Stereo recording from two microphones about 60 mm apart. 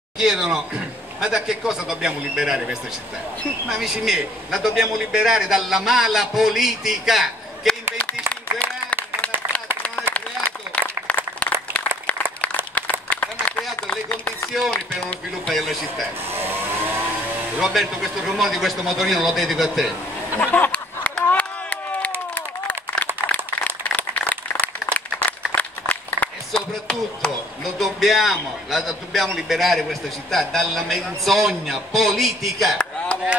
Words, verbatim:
Chiedono, ma da che cosa dobbiamo liberare questa città? Ma amici miei, la dobbiamo liberare dalla mala politica che in venticinque anni non ha fatto, non ha creato, non ha creato le condizioni per uno sviluppo della città. Roberto, questo rumore di questo motorino lo dedico a te. Soprattutto lo dobbiamo, la dobbiamo liberare questa città dalla menzogna politica. Bravo.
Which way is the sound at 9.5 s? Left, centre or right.
Left.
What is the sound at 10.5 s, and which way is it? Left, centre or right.
Applause, left.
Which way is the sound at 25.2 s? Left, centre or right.
Left.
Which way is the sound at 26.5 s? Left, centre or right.
Centre.